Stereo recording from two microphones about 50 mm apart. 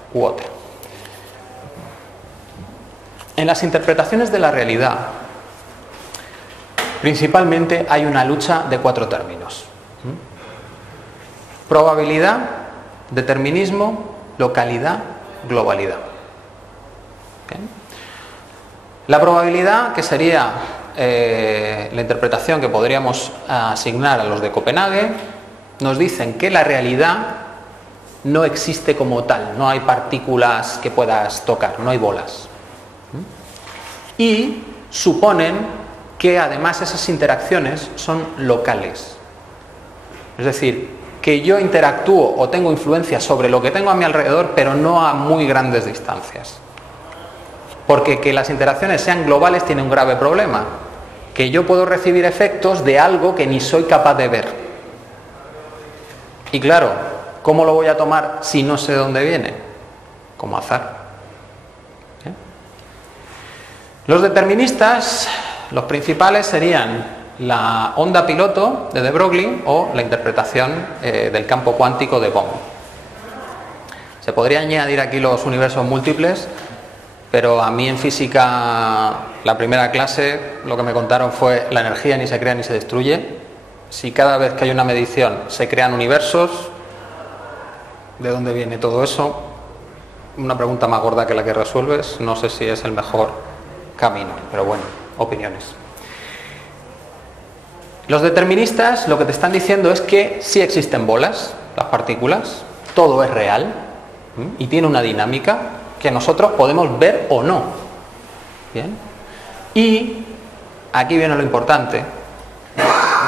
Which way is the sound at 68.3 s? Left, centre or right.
Centre.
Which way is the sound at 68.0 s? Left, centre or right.
Centre.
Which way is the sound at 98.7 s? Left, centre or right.
Centre.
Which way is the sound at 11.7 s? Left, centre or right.
Centre.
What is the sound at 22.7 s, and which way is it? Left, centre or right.
A man's voice, centre.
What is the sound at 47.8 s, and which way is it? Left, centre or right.
A man's voice, centre.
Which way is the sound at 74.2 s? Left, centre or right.
Centre.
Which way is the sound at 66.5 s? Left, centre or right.
Centre.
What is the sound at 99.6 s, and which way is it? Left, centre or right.
Speech, centre.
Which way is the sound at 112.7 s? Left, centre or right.
Centre.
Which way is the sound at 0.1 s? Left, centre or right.
Centre.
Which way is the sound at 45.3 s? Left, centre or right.
Centre.